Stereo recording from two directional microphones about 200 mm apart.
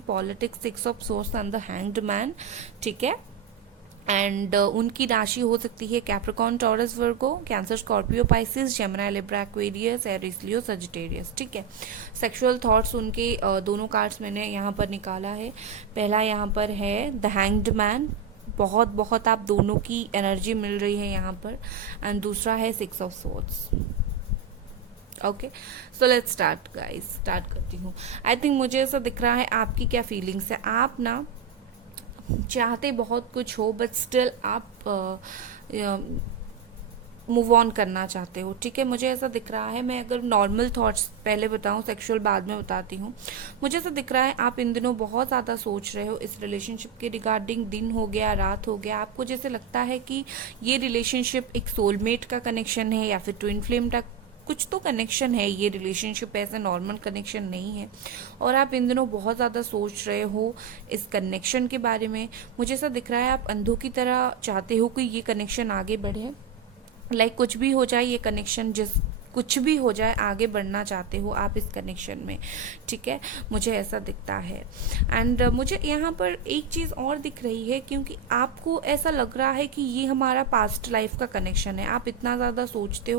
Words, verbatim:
Politics, six of source and the hanged man, ठीक है। And uh, उनकी राशि हो सकती है कैप्रिकॉर्न, टॉरस, वर्गो, cancer, Scorpio, Pisces, Gemini, Libra, Aquarius, Eris, लियो, सजिटेरियस, ठीक है। सेक्सुअल थॉट्स उनके uh, दोनों कार्ड्स मैंने यहाँ पर निकाला है। पहला यहाँ पर है द हैंग्ड मैन, बहुत बहुत आप दोनों की एनर्जी मिल रही है यहाँ पर। एंड दूसरा है six of swords. Okay, so let's start guys, start करती हूँ। आई थिंक मुझे ऐसा दिख रहा है, आपकी क्या फीलिंग्स है, आप ना चाहते बहुत कुछ हो बट स्टिल आप मूव ऑन करना चाहते हो, ठीक है। मुझे ऐसा दिख रहा है, मैं अगर नॉर्मल थॉट्स पहले बताऊं, सेक्सुअल बाद में बताती हूँ। मुझे ऐसा दिख रहा है आप इन दिनों बहुत ज़्यादा सोच रहे हो इस रिलेशनशिप के रिगार्डिंग। दिन हो गया, रात हो गया, आपको जैसे लगता है कि ये रिलेशनशिप एक सोलमेट का कनेक्शन है या फिर ट्विन फ्लेम का कुछ तो कनेक्शन है। ये रिलेशनशिप ऐसे नॉर्मल कनेक्शन नहीं है और आप इन दिनों बहुत ज़्यादा सोच रहे हो इस कनेक्शन के बारे में। मुझे ऐसा दिख रहा है आप अंधों की तरह चाहते हो कि ये कनेक्शन आगे बढ़े, लाइक कुछ भी हो जाए ये कनेक्शन, जिस कुछ भी हो जाए आगे बढ़ना चाहते हो आप इस कनेक्शन में, ठीक है। मुझे ऐसा दिखता है। एंड uh, मुझे यहाँ पर एक चीज़ और दिख रही है, क्योंकि आपको ऐसा लग रहा है कि ये हमारा पास्ट लाइफ का कनेक्शन है। आप इतना ज़्यादा सोचते हो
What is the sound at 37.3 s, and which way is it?
A woman's voice, 45° right (ahead or behind).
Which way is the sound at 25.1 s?
45° right (ahead or behind).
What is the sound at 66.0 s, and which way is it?
A woman's voice, 20° right (ahead or behind).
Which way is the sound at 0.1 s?
55° right (ahead or behind).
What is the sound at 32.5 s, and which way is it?
A woman's voice, 45° right (ahead or behind).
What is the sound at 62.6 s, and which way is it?
Speech, 45° right (ahead or behind).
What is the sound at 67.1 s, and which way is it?
Speech, 45° right (ahead or behind).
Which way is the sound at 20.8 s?
50° right (ahead or behind).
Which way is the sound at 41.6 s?
45° right (ahead or behind).